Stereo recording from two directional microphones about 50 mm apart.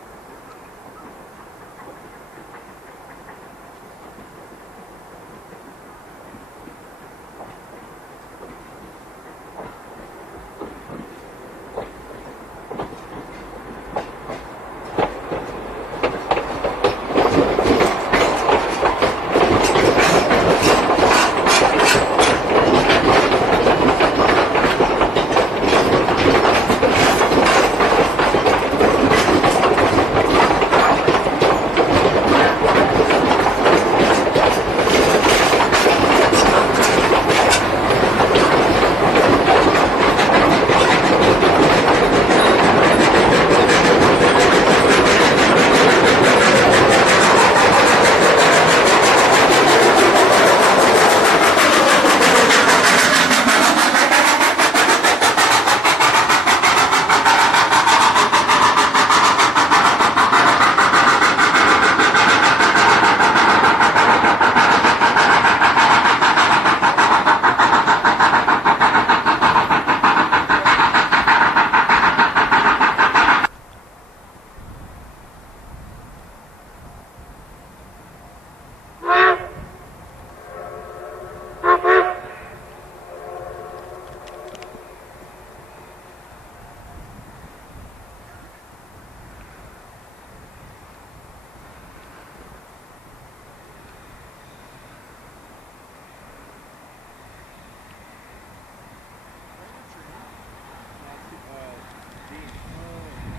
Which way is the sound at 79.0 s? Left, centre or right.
Centre.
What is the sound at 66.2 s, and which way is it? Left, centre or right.
Vehicle, right.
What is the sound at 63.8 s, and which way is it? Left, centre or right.
Vehicle, centre.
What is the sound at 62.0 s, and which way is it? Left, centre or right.
Vehicle, centre.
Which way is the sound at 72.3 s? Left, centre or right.
Right.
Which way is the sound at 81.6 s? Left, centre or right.
Centre.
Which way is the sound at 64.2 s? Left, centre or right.
Centre.